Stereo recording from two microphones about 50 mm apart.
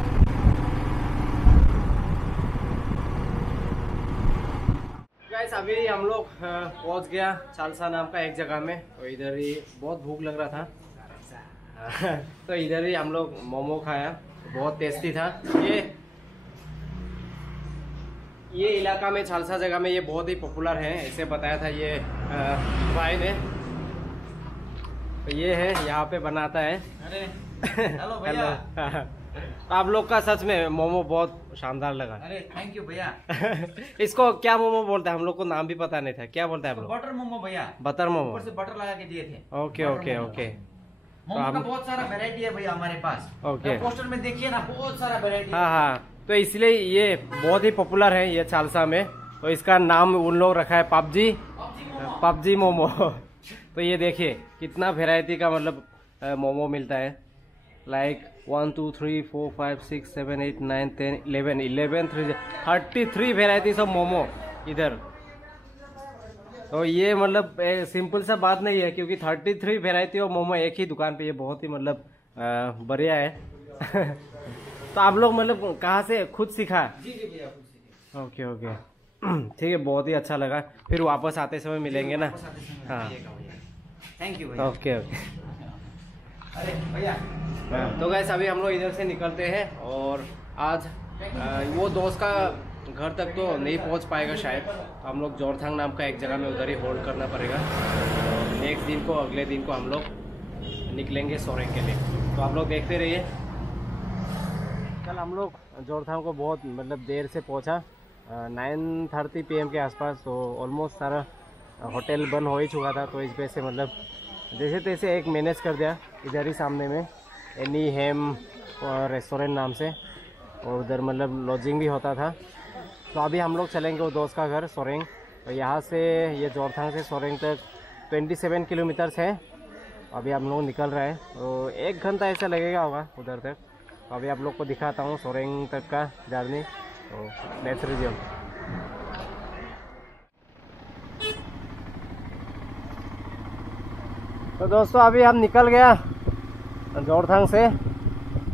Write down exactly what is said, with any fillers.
Guys अभी हम लोग पहुंच गया चालसा नाम का एक जगह में, तो इधर ही बहुत भूख लग रहा था तो इधर ही हम लोग मोमो खाया, बहुत टेस्टी था। ये ये इलाका में चालसा जगह में ये बहुत ही पॉपुलर है, ऐसे बताया था ये भाई ने। तो ये है यहाँ पे बनाता है। अरे हेलो भैया। तो आप लोग का सच में मोमो बहुत शानदार लगा। अरे थैंक यू भैया। इसको क्या मोमो बोलते हैं, हम लोग को नाम भी पता नहीं था, क्या बोलते हैं आप लोग? बटर मोमो भैया। बटर मोमो, ऊपर से बटर लगा के दिए थे। Okay okay okay. मोमो का बहुत सारा वैरायटी है भैया हमारे पास। ओके, पोस्टर में देखिए ना, बहुत सारा वैरायटी। हाँ हाँ, तो इसलिए ये बहुत ही पॉपुलर है ये चालसा में। तो इसका नाम उन लोग रखा है पबजी पबजी मोमो। तो ये देखिए कितना वैरायटी का मतलब मोमो मिलता है, like one two three four five six seven eight nine ten eleven eleven three thirty three varieties of momo इधर। तो ये मतलब सिंपल सा बात नहीं है, क्योंकि thirty three variety of momo एक ही दुकान पे, ये बहुत ही मतलब बढ़िया है। तो आप लोग मतलब कहाँ से खुद सीखा? जी जी भैया खुद सीखे। ओके ओके ठीक है, बहुत ही अच्छा लगा। फिर वापस आते समय मिलेंगे ना? हाँ थैंक यू भैया। Okay okay. अरे भैया तो गाइस अभी हम लोग इधर से निकलते हैं, और आज आ, वो दोस्त का घर तक तो नहीं पहुंच पाएगा शायद, तो हम लोग जोरथांग नाम का एक जगह में उधर ही होल्ड करना पड़ेगा। तो नेक्स्ट दिन को अगले दिन को हम लोग निकलेंगे सोरेंग के लिए, तो आप लोग देखते रहिए। कल हम लोग जोरथांग को बहुत मतलब देर से पहुंचा, नाइन थर्टी पी एम के आसपास। तो ऑलमोस्ट सारा होटल बंद हो ही चुका था, तो इस वजह से मतलब जैसे तैसे एक मैनेज कर दिया इधर ही सामने में एनी हेम और रेस्टोरेंट नाम से, और उधर मतलब लॉजिंग भी होता था। तो अभी हम लोग चलेंगे वो दोस्त का घर सोरेंग। तो यहाँ से ये जोरथांग से सोरेंग तक सत्ताईस किलोमीटर्स है। अभी हम लोग निकल रहे हैं, तो एक घंटा ऐसा लगेगा होगा उधर तक। तो अभी आप लोग को दिखाता हूँ सोरेंग तक का जर्नी। तो लेट्स रिज्यूम। तो दोस्तों अभी हम निकल गया जोरथांग से।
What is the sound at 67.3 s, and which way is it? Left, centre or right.
Speech, left.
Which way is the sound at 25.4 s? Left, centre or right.
Centre.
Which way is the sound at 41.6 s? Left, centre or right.
Centre.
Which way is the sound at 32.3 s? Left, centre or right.
Centre.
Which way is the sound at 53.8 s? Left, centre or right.
Left.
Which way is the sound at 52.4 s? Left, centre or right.
Left.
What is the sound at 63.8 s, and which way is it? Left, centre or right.
A man's voice, left.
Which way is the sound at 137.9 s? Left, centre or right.
Left.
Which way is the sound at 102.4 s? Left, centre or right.
Centre.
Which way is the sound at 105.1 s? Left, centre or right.
Centre.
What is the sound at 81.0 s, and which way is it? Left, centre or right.
A man's voice, centre.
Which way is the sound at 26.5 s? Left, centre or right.
Centre.